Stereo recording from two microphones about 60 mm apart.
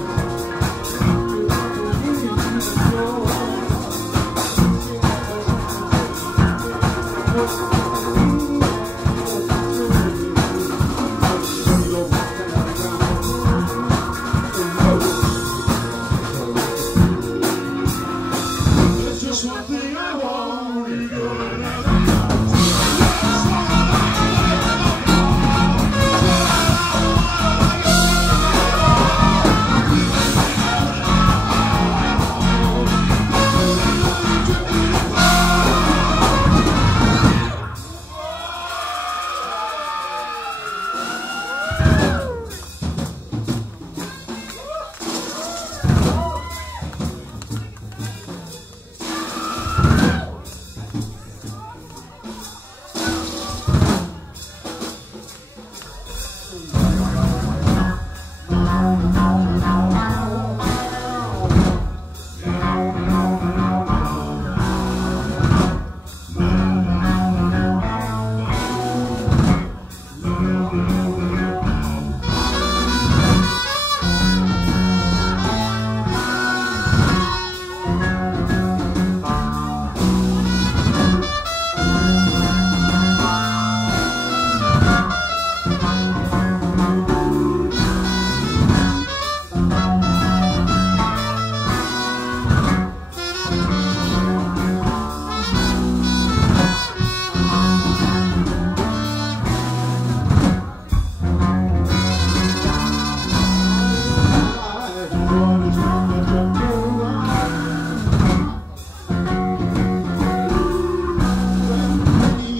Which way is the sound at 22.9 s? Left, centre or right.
Centre.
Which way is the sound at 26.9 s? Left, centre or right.
Right.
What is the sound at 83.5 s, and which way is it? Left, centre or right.
Music, right.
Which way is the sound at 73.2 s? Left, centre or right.
Left.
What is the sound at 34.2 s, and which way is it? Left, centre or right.
Music, right.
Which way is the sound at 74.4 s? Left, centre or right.
Right.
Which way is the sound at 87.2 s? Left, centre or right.
Centre.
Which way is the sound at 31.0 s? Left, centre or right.
Right.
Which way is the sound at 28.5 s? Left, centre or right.
Centre.